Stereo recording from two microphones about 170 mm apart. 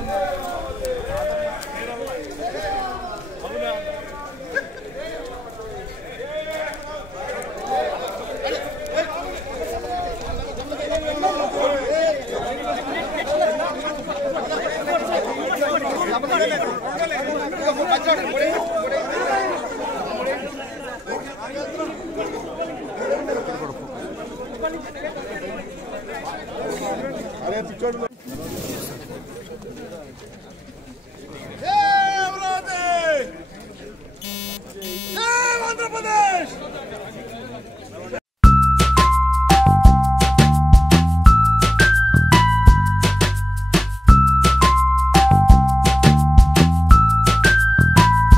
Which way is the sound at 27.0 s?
65° right (ahead or behind).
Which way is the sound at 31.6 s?
25° right (ahead or behind).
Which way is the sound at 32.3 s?
25° right (ahead or behind).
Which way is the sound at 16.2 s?
90° right.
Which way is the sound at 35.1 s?
30° right (ahead or behind).